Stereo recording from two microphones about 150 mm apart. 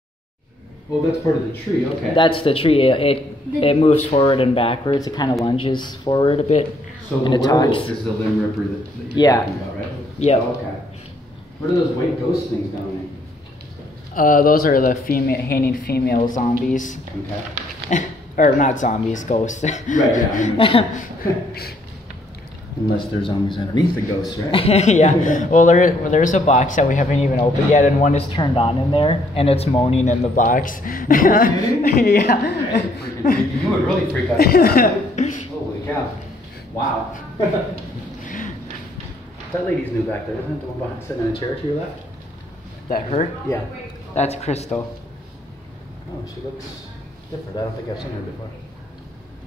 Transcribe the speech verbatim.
Oh, that's part of the tree, okay. That's the tree. It it, it moves forward and backwards. It kind of lunges forward a bit. So the werewolf talks. is the Limb Ripper that, that you're yeah. talking about, right? Yeah. Oh, okay. What are those white ghost things down there? Uh, those are the female, hanging female zombies. Okay. Or not zombies, ghosts. Right, yeah. I know. Unless there's zombies underneath the ghosts, right? Yeah. Well, there, well, there's a box that we haven't even opened yet, and one is turned on in there, and it's moaning in the box. No kidding? Yeah. You would really freak out. Holy cow. Wow. That lady's new back there, isn't it? The one behind, sitting in a chair to your left? That her? Yeah. That's Crystal. Oh, she looks different. I don't think I've seen her before.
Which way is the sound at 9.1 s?
25° left (ahead or behind).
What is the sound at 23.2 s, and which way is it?
A man's voice, 30° left (ahead or behind).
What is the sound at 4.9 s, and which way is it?
Speech, 25° left (ahead or behind).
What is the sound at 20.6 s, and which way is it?
Speech, 35° left (ahead or behind).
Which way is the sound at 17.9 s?
55° left (ahead or behind).